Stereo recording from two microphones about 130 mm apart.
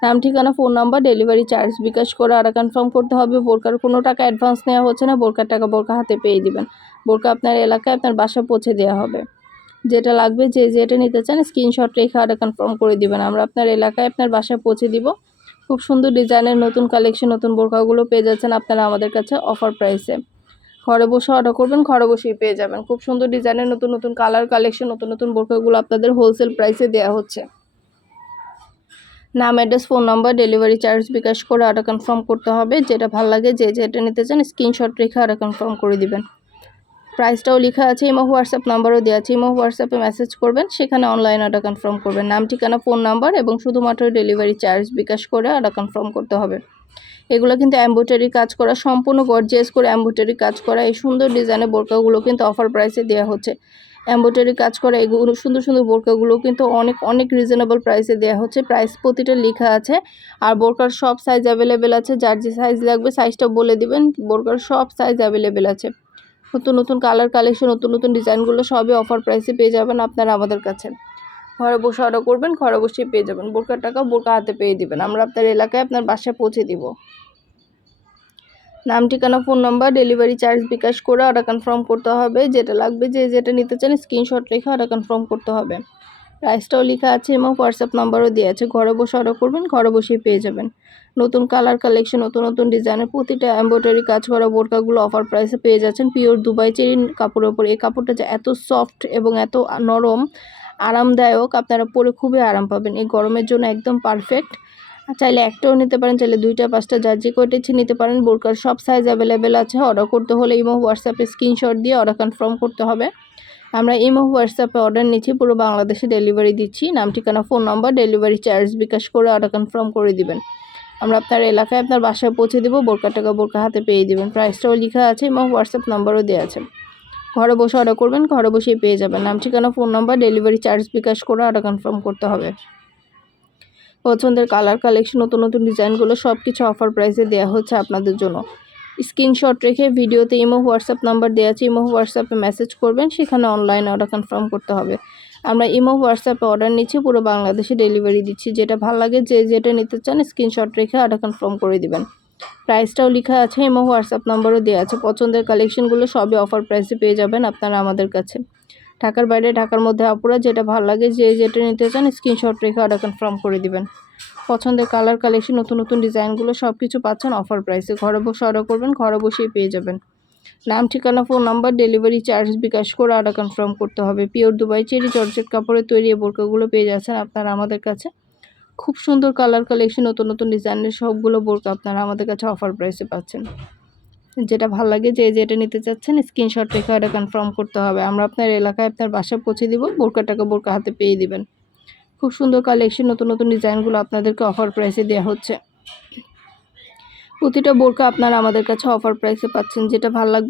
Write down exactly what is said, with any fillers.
নাম ঠিকানা phone number delivery charge বিকাশ করে অর্ডার কনফার্ম করতে হবে। বোরকার কোনো টাকা অ্যাডভান্স নেওয়া হচ্ছে না, বোরকার টাকা বোরকা হাতে পেয়ে দিবেন। বোরকা আপনার এলাকায় আপনার বাসা পৌঁছে দেওয়া হবে। যেটা লাগবে যে যেটা নিতে চান স্ক্রিনশট রেখে অর্ডার কনফার্ম করে দিবেন, আমরা আপনার এলাকায় আপনার বাসায় পৌঁছে দিব। খুব সুন্দর ডিজাইনের নতুন কালেকশন নতুন বোরকাগুলো পেয়ে যাচ্ছেন আপনারা আমাদের কাছে অফার প্রাইসে। ঘরে বসে অর্ডার করবেন, ঘরে বসেই পেয়ে যাবেন। খুব সুন্দর ডিজাইনের নতুন নতুন কালার কালেকশন নতুন নতুন বোরকাগুলো আপনাদের হোলসেল প্রাইসে দেওয়া হচ্ছে। নাম address phone number delivery charge বিকাশ করে অর্ডার কনফার্ম করতে হবে। যেটা ভালো লাগে যে যেটা নিতে চান স্ক্রিনশট রেখে অর্ডার কনফার্ম করে দিবেন। প্রাইসটাও লেখা আছে, ইমো হোয়াটসঅ্যাপ নাম্বারও দেওয়া আছে। ইমো হোয়াটসঅ্যাপে মেসেজ করবেন, সেখানে অনলাইন অর্ডার কনফার্ম করবেন। নাম ঠিকানা ফোন নাম্বার এবং শুধুমাত্র ডেলিভারি চার্জ বিকাশ করে অর্ডার কনফার্ম করতে হবে। এগুলো কিন্তু এমব্রয়ডারি কাজ করা, সম্পূর্ণ গর্জিয়াস করে এমব্রয়ডারি কাজ করা এই সুন্দর ডিজাইনের বোরকাগুলো কিন্তু অফার প্রাইসে দেওয়া হচ্ছে। এমব্রয়ডারি কাজ করা এগুলো সুন্দর সুন্দর বোরকাগুলো কিন্তু অনেক অনেক রিজনেবল প্রাইসে দেওয়া হচ্ছে। প্রাইস প্রতিটা লেখা আছে, আর বোরকার সব সাইজ অ্যাভেলেবেল আছে। যার যে সাইজ লাগবে সাইজটা বলে দিবেন, বোরকার সব সাইজ অ্যাভেলেবেল আছে। নতুন নতুন কালার কালেকশন নতুন নতুন ডিজাইনগুলো সবই অফার প্রাইসে পেয়ে যাবেন আপনারা আমাদের কাছে। ঘরে বসে অর্ডার করবেন, ঘরে বসেই পেয়ে যাবেন। বোরকার টাকা বোরকা হাতে পেয়ে দিবেন, আমরা আপনার এলাকায় আপনার বাসায় পৌঁছে দিব। নাম ঠিকানা ফোন নাম্বার ডেলিভারি চার্জ বিকাশ করে অর্ডার কনফার্ম করতে হবে। যেটা লাগবে যে যেটা নিতে চান স্ক্রিনশট রেখে অর্ডার কনফার্ম করতে হবে। প্রাইসটাও লেখা আছে এবং হোয়াটসঅ্যাপ নাম্বারও দেওয়া আছে। ঘরে বসে অর্ডার করবেন, ঘরে বসেই পেয়ে যাবেন। নতুন কালার কালেকশন নতুন নতুন ডিজাইনের প্রতিটা এমব্রয়ডারি কাজ করা বোরকাগুলো অফার প্রাইসে পেয়ে যাচ্ছেন। পিওর দুবাই চেরি কাপড়ের ওপর এই কাপড়টা যে এত সফট এবং এত নরম আরামদায়ক, আপনারা পরে খুবই আরাম পাবেন। এই গরমের জন্য একদম পারফেক্ট। চাইলে একটাও নিতে পারেন, চাইলে দুইটা পাঁচটা যার যে কয়টা ইচ্ছে নিতে পারেন। বোরকার সব সাইজ অ্যাভেলেবেল আছে। অর্ডার করতে হলে ইমো হোয়াটসঅ্যাপে স্ক্রিনশট দিয়ে অর্ডার কনফার্ম করতে হবে। আমরা ইমো হোয়াটসঅ্যাপে অর্ডার নিচ্ছি, পুরো বাংলাদেশে ডেলিভারি দিচ্ছি। নাম ঠিকানা ফোন নাম্বার ডেলিভারি চার্জ বিকাশ করে অর্ডার কনফার্ম করে দিবেন, আমরা আপনার এলাকায় আপনার বাসায় পৌঁছে দেবো। বোরকার টাকা বোরকা হাতে পেয়ে দিবেন। প্রাইসটাও লেখা আছে এবং হোয়াটসঅ্যাপ নাম্বারও দেওয়া আছে। ঘরে বসে অর্ডার করবেন, ঘরে বসেই পেয়ে যাবেন। নাম ঠিকানা ফোন নাম্বার ডেলিভারি চার্জ বিকাশ করে অর্ডার কনফার্ম করতে হবে। পছন্দের কালার কালেকশন নতুন নতুন ডিজাইনগুলো সব কিছু অফার প্রাইসে দেওয়া হচ্ছে আপনাদের জন্য। স্ক্রিনশট রেখে ভিডিওতে ইমো হোয়াটসঅ্যাপ নাম্বার দেওয়া আছে, ইমো হোয়াটসঅ্যাপে মেসেজ করবেন, সেখানে অনলাইন অর্ডার কনফার্ম করতে হবে। আমরা ইমো হোয়াটসঅ্যাপে অর্ডার নিচ্ছি, পুরো বাংলাদেশে ডেলিভারি দিচ্ছি। যেটা ভালো লাগে যে যেটা নিতে চান স্ক্রিনশট রেখে অর্ডার কনফার্ম করে দিবেন। প্রাইসটাও লেখা আছে, ইমো হোয়াটসঅ্যাপ নাম্বারও দেওয়া আছে। পছন্দের কালেকশনগুলো সবই অফার প্রাইসে পেয়ে যাবেন আপনারা আমাদের কাছে। ঢাকার বাইরে ঢাকার মধ্যে আপুরা যেটা ভালো লাগে যে যেটা নিতে চান স্ক্রিনশট রেখে অর্ডার কনফার্ম করে দিবেন। পছন্দের কালার কালেকশন নতুন নতুন ডিজাইনগুলো সব কিছু পাচ্ছেন অফার প্রাইসে। ঘরে বসে অর্ডার করবেন, ঘরে বসেই পেয়ে যাবেন। নাম ঠিকানা ফোন নাম্বার ডেলিভারি চার্জ বিকাশ করে অর্ডার কনফার্ম করতে হবে। পিওর দুবাই চেরি জর্জেট কাপড়ের তৈরি এই বোরকাগুলো পেয়ে যাচ্ছেন আপনারা আমাদের কাছে। খুব সুন্দর কালার কালেকশন নতুন নতুন ডিজাইনের সবগুলো বোরকা আপনারা আমাদের কাছে অফার প্রাইসে পাচ্ছেন। যেটা ভালো লাগে যে যেটা নিতে চাচ্ছেন স্ক্রিনশট রেখে অর্ডার কনফার্ম করতে হবে, আমরা আপনার এলাকায় আপনার বাসায় পৌঁছে দিব। বোরকার টাকা বোরকা হাতে পেয়ে দিবেন। খুব সুন্দর কালেকশন নতুন নতুন ডিজাইনগুলো আপনাদেরকে অফার প্রাইসে দেওয়া হচ্ছে। প্রতিটা বোরকা আপনারা আমাদের কাছে অফার প্রাইসে পাচ্ছেন। যেটা ভালো লাগবে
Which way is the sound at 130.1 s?
35° left (ahead or behind).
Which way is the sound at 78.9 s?
30° left (ahead or behind).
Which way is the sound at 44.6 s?
35° left (ahead or behind).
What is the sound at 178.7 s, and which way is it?
A woman's voice, 35° left (ahead or behind).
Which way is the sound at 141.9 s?
35° left (ahead or behind).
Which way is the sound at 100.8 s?
35° left (ahead or behind).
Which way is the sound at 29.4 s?
30° left (ahead or behind).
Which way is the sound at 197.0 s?
40° left (ahead or behind).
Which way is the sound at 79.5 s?
15° left (ahead or behind).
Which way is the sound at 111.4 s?
35° left (ahead or behind).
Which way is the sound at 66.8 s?
30° left (ahead or behind).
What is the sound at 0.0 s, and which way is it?
A woman's voice, 35° left (ahead or behind).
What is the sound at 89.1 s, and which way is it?
A woman's voice, 30° left (ahead or behind).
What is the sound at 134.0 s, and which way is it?
Speech, 40° left (ahead or behind).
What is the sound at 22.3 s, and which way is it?
Speech, 25° left (ahead or behind).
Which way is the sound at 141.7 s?
15° left (ahead or behind).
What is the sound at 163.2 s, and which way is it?
Speech, 15° left (ahead or behind).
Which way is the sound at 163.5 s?
35° left (ahead or behind).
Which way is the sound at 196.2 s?
25° left (ahead or behind).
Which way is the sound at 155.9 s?
40° left (ahead or behind).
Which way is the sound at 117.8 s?
35° left (ahead or behind).